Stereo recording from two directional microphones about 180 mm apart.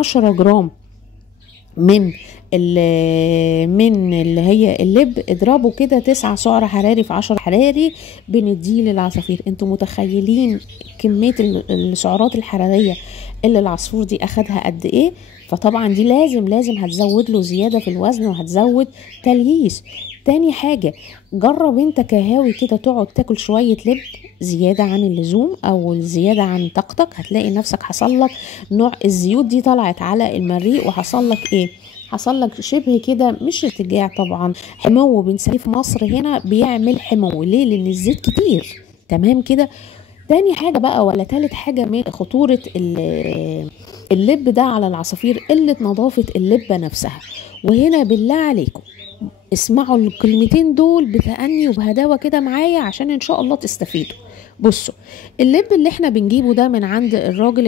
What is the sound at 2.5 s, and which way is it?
Speech, 40° left (ahead or behind).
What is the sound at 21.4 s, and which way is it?
Speech, 30° left (ahead or behind).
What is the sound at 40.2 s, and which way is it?
A woman's voice, 35° left (ahead or behind).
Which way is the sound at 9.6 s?
35° left (ahead or behind).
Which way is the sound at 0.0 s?
35° left (ahead or behind).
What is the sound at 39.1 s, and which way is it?
Speech, 50° left (ahead or behind).